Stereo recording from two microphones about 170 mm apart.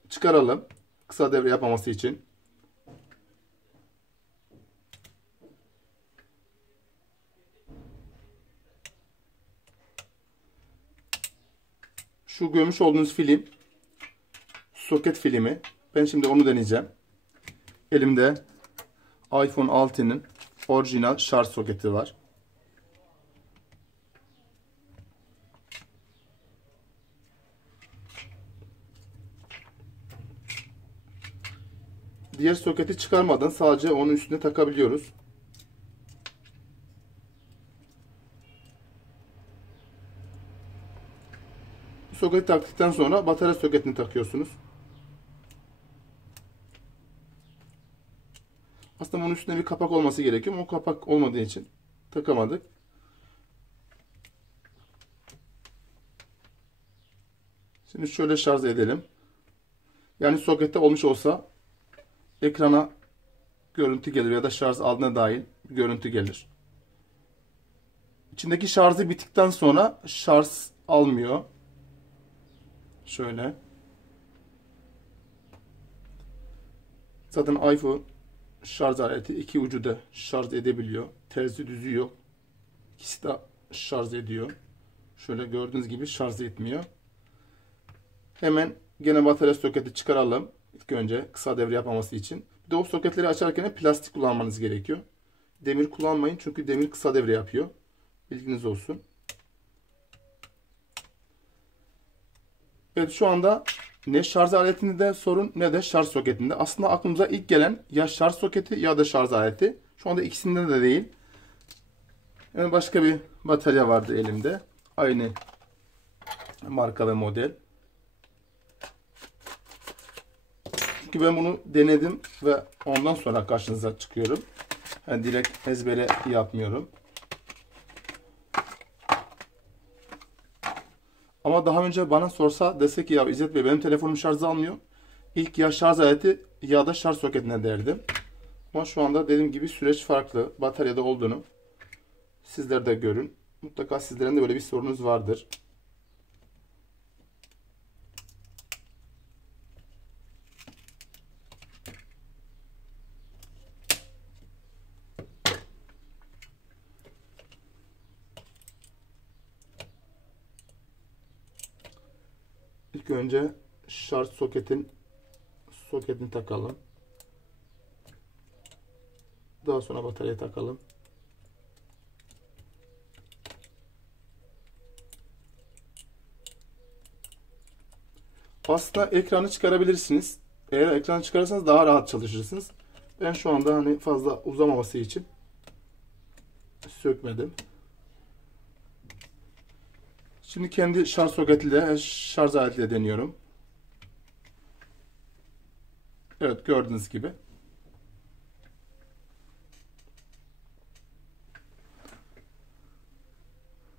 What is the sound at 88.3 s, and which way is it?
Speech, 35° right (ahead or behind).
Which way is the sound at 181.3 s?
35° right (ahead or behind).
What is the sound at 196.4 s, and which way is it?
Speech, 35° right (ahead or behind).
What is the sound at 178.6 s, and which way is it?
Speech, 35° right (ahead or behind).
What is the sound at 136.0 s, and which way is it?
Speech, 30° right (ahead or behind).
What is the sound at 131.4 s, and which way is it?
Speech, 35° right (ahead or behind).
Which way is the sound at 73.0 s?
30° right (ahead or behind).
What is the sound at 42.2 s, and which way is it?
Speech, 30° right (ahead or behind).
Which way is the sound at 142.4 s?
35° right (ahead or behind).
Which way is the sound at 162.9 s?
30° right (ahead or behind).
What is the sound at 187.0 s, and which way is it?
Speech, 30° right (ahead or behind).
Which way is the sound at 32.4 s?
30° right (ahead or behind).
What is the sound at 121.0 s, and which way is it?
Speech, 35° right (ahead or behind).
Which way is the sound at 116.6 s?
35° right (ahead or behind).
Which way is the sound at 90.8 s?
35° right (ahead or behind).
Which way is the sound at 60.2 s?
30° right (ahead or behind).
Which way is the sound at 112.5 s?
35° right (ahead or behind).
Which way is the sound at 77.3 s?
30° right (ahead or behind).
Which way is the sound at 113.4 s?
30° right (ahead or behind).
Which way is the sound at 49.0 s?
30° right (ahead or behind).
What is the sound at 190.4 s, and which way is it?
Speech, 35° right (ahead or behind).